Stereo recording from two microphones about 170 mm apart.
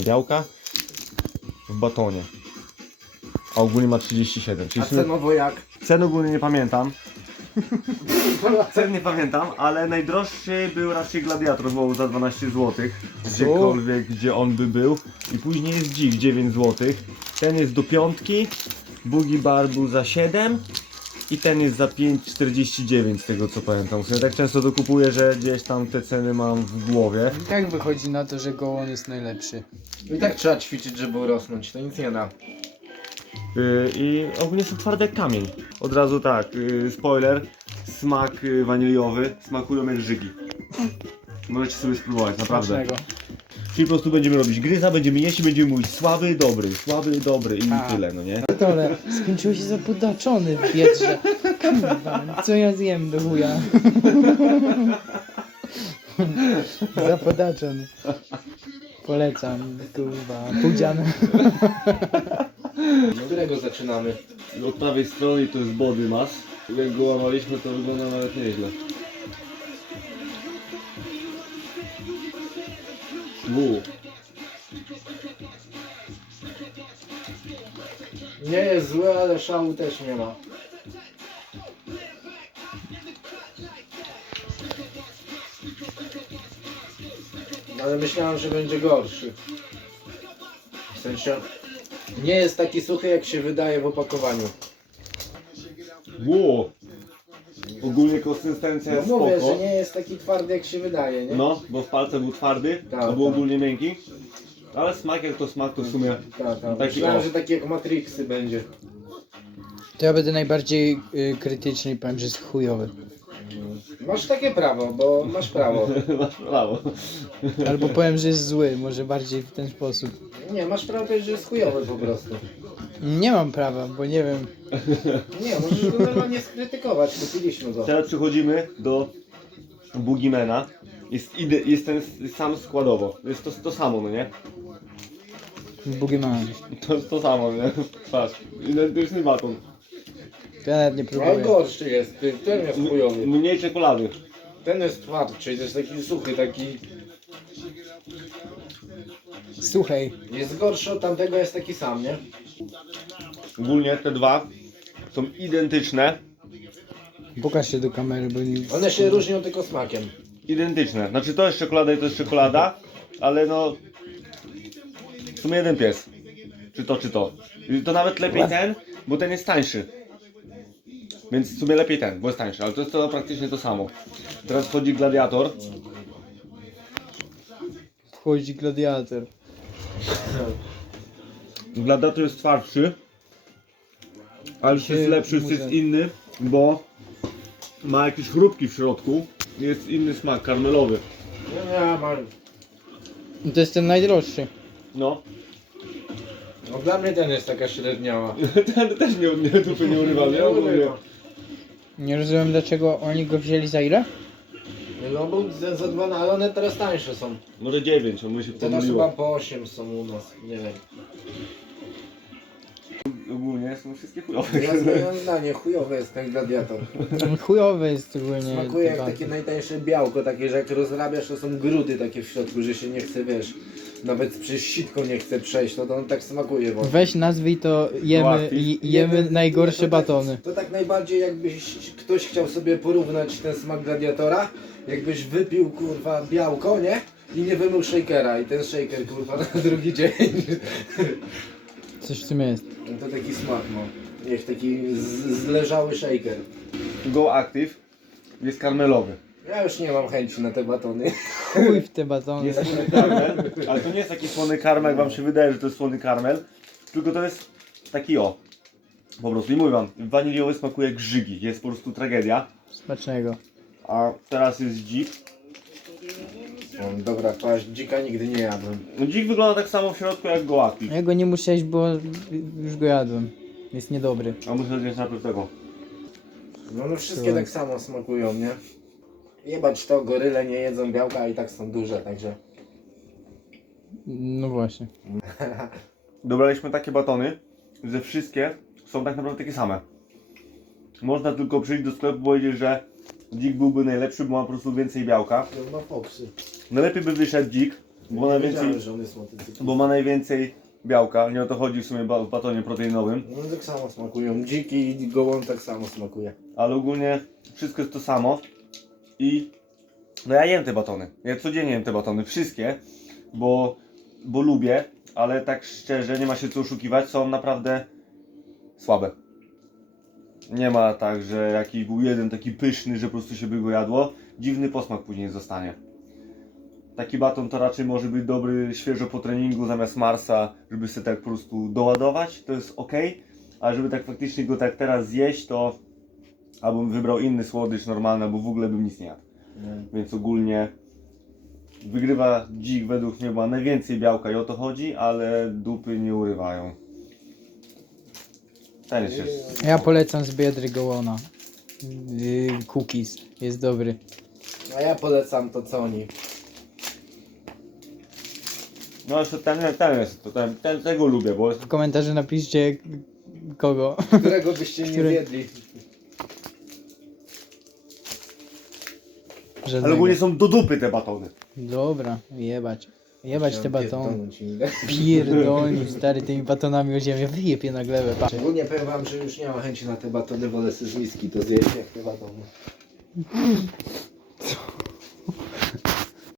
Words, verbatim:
białka w batonie. A ogólnie ma trzydzieści siedem. Czyli a cenowo jak? Cen ogólnie nie pamiętam. Cen nie pamiętam, ale najdroższy był raczej Gladiator wołu za dwanaście złotych. Gdziekolwiek, gdzie on by był. I później jest Dzik dziewięć złotych. Ten jest do piątki. Boogie Bar był za siedem. I ten jest za pięć czterdzieści dziewięć z tego co pamiętam. Ja tak często dokupuję, że gdzieś tam te ceny mam w głowie. I tak wychodzi na to, że gołąb jest najlepszy. I tak trzeba ćwiczyć, żeby urosnąć, to nic nie da. Yy, I ogólnie są twarde jak kamień. Od razu tak, yy, spoiler, smak yy, waniliowy, smakują jak żygi. Możecie sobie spróbować, naprawdę. Smacznego. Czyli po prostu będziemy robić gryza, będziemy jeść i będziemy mówić słaby, dobry, słaby, dobry i A. tyle, no nie? Ale skończyło się zapodaczony w biedrze. Kurwa, co ja zjem do chuja? Zapodaczony. Polecam, kurwa, pudzian. Z którego zaczynamy? Od prawej strony to jest body mass. Jak go łamaliśmy, to wygląda nawet nieźle. Uuu. Nie jest zły, ale szału też nie ma. Ale myślałem, że będzie gorszy. W sensie nie jest taki suchy, jak się wydaje w opakowaniu. Wow. Ogólnie konsystencja jest no mówię, spoko. Że nie jest taki twardy, jak się wydaje, nie? No, bo w palce był twardy, tak, a był tak. ogólnie miękki. Ale smak jak to smak, to w sumie tak, tak. taki Myślałem, o. że taki jak Matrixy będzie. To ja będę najbardziej y, krytyczny i powiem, że jest chujowy. Masz takie prawo, bo masz prawo. Masz prawo. Albo powiem, że jest zły, może bardziej w ten sposób. Nie, masz prawo powiedzieć, że jest chujowy po prostu. Nie mam prawa, bo nie wiem. Nie, możesz go normalnie skrytykować, kupiliśmy go. Teraz przechodzimy do Boogiemana. Jest, jest ten sam składowo. Jest to, to samo, no nie? Boogieman. To jest to samo, nie? Patrz, identyczny baton. To ja nawet nie próbuję. Ale gorszy jest, ten jest chujowy. Mniej czekolady. Ten jest twardszy, to jest taki suchy, taki... Suchej. Jest gorszy od tamtego, jest taki sam, nie? Ogólnie te dwa są identyczne. Pokaż się do kamery, bo nie... One się różnią tylko smakiem. Identyczne. Znaczy to jest czekolada i to jest czekolada, ale no... W sumie jeden pies. Czy to, czy to. I to nawet lepiej ten, bo ten jest tańszy. Więc w sumie lepiej ten, bo jest tańszy, ale to jest to praktycznie to samo. Teraz wchodzi Gladiator. Wchodzi Gladiator. Gladiator jest twardszy, ale już jest lepszy, już jest inny, bo ma jakieś chrupki w środku. Jest inny smak, karmelowy. Nie, nie, mam. To jest ten najdroższy. No. No dla mnie ten jest taka średniała. Ten też nie, nie, dupy nie urywa, nie? urywa. Nie rozumiem, dlaczego oni go wzięli za ile? No bo za, za dwa, ale one teraz tańsze są. Może dziewięć, on mi się pomyliło. Teraz chyba po osiem są u nas, nie wiem. Ogólnie są wszystkie chujowe. Ja zmieniam zdanie, chujowy jest ten gladiator. Chujowy jest ogólnie. Smakuje jak takie najtańsze białko, takie, że jak rozrabiasz, to są grudy takie w środku, że się nie chce, wiesz, nawet przez sitko nie chce przejść, to, to on tak smakuje właśnie. Weź nazwij to, jemy, jemy Jeden, najgorsze to batony. Tak, to tak najbardziej jakbyś ktoś chciał sobie porównać ten smak gladiatora, jakbyś wypił kurwa białko, nie? I nie wymył shakera i ten shaker kurwa na drugi dzień. Coś w tym jest. To taki smak, no. Jak taki zleżały shaker. Go Active jest karmelowy. Ja już nie mam chęci na te batony. Chuj w te batony. Jest słony karmel, ale to nie jest taki słony karmel, jak wam się wydaje, że to jest słony karmel. Tylko to jest taki o. Po prostu i mówię wam, waniliowy smakuje grzygi. Jest po prostu tragedia. Smacznego. A teraz jest dzik. O, dobra, patrz, dzika nigdy nie jadłem. No, dzik wygląda tak samo w środku jak Go Active. Ja go nie muszę jeść, bo już go jadłem. Jest niedobry. A muszę zjeść najpierw tego. No, no wszystkie tak samo smakują, nie? Jebać to, goryle nie jedzą białka, a i tak są duże, także... No właśnie. Dobraliśmy takie batony, że wszystkie są tak naprawdę takie same. Można tylko przyjść do sklepu i powiedzieć, że dzik byłby najlepszy, bo ma po prostu więcej białka. No ma foksy. Najlepiej by wyszedł dzik, bo, ja więcej, że on jest bo ma najwięcej białka. Nie o to chodzi w sumie w batonie proteinowym. No tak samo smakują. Dzik i gołąb tak samo smakuje. Ale ogólnie wszystko jest to samo. I no ja jem te batony. Ja codziennie jem te batony. Wszystkie. Bo, bo lubię. Ale tak szczerze, nie ma się co oszukiwać. Są naprawdę słabe. Nie ma tak, że jakiś był jeden taki pyszny, że po prostu się by go jadło. Dziwny posmak później zostanie. Taki baton to raczej może być dobry świeżo po treningu zamiast Marsa, żeby sobie tak po prostu doładować, to jest ok. Ale żeby tak faktycznie go tak teraz zjeść, to albo wybrał inny słodycz normalny, albo w ogóle bym nic nie jadł. Mm. Więc ogólnie wygrywa dzik, według mnie ma najwięcej białka i o to chodzi, ale dupy nie urywają. Ten jest. Ja polecam z Biedry Gołona. Yy, cookies. Jest dobry. A ja polecam to co oni. No jeszcze ten, ten jest, to ten, ten, tego lubię, bo... W komentarzu napiszcie kogo. Którego byście nie Który... zjedli. Żadnego. Ale ogólnie są do dupy te batony. Dobra, jebać. Jebać te batony. Pierdolni, stary, tymi batonami o ziemię wyjebie na glebę. Patrz. Ogólnie powiem wam, że już nie mam chęci na te batony, wolę sobie z whisky to zjeść jak te batony.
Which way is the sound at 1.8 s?
40° left (ahead or behind).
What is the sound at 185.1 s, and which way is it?
Speech, 65° left (ahead or behind).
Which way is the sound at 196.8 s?
30° left (ahead or behind).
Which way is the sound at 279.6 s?
10° right (ahead or behind).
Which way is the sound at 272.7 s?
10° left (ahead or behind).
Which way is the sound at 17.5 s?
30° left (ahead or behind).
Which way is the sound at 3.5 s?
25° left (ahead or behind).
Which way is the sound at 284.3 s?
Centre (ahead or behind).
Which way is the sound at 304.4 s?
15° right (ahead or behind).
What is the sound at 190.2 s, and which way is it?
Speech, 60° left (ahead or behind).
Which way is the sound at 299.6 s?
25° left (ahead or behind).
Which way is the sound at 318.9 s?
10° left (ahead or behind).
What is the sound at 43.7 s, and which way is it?
Speech, 35° left (ahead or behind).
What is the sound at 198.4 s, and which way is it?
Speech, 50° left (ahead or behind).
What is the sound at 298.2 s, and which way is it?
A man's voice, 40° left (ahead or behind).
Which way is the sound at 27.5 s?
20° right (ahead or behind).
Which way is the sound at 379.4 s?
Centre (ahead or behind).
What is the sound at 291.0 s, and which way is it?
Speech, 10° left (ahead or behind).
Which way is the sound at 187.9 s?
70° left (ahead or behind).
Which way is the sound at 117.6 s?
5° left (ahead or behind).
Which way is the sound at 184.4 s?
70° left (ahead or behind).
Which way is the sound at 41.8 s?
15° left (ahead or behind).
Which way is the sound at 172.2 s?
30° left (ahead or behind).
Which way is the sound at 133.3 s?
20° left (ahead or behind).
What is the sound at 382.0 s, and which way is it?
Speech, 5° right (ahead or behind).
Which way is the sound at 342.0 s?
15° left (ahead or behind).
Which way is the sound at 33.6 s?
30° left (ahead or behind).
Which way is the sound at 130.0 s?
5° left (ahead or behind).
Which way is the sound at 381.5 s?
25° right (ahead or behind).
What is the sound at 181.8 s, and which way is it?
Speech, 65° left (ahead or behind).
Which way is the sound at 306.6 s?
10° left (ahead or behind).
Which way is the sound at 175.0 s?
30° left (ahead or behind).